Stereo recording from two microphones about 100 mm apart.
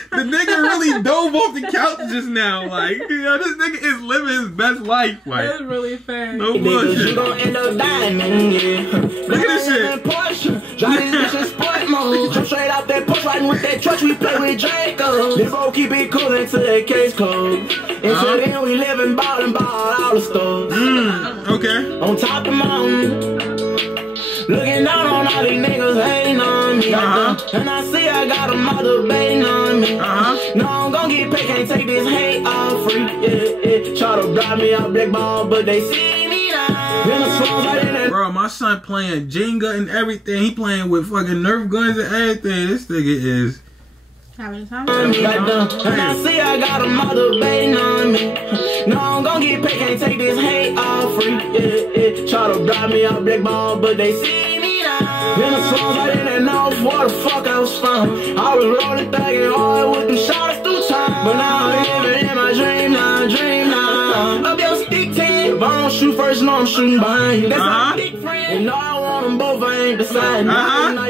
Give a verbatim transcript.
The nigga really dove off the couch just now. Like, you know, this nigga is living his best life. Like, that's really fast. No bullshit. You gon' end up dying, yeah. Look at this shit. Porsche, drive this bitch in sport mode. Jump straight out that push, riding with that truck. We play with Draco. This bro keep it cool until that case closed. Until uh-huh. then, we live in ball and ball all the stores. Mm, okay. On top of the mountain. Looking down on all these niggas hating on me. Uh-huh. And I see I got a mother baiting on me. Uh-huh. No, I'm gon' get paid, can't take this hate all free. Yeah, yeah. Try to bribe me out black ball, but they see me now. Bro, my son playing Jenga and everything. He playing with fucking Nerf guns and everything. This nigga is having time. And I see I got a mother baiting on me. No, I'm gon' get paid, can't take this hate all free. Yeah, yeah. Try to bribe me out black ball, but they see me now. In the slums, I didn't know where the fuck I was from. I was rolling, thugging hard with them shots through time. But now I'm living in my dream now, dream now. Up your stick ten. If I don't shoot first, no, I'm shooting behind you. That's uh-huh. my big friend. And no, I want them both, I ain't deciding. Uh-huh.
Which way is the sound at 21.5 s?
Centre (ahead or behind).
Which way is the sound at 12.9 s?
15° left (ahead or behind).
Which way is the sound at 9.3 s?
Centre (ahead or behind).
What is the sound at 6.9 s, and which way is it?
Music, 15° left (ahead or behind).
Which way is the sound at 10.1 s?
15° left (ahead or behind).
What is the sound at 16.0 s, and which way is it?
Music, 15° left (ahead or behind).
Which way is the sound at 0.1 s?
Centre (ahead or behind).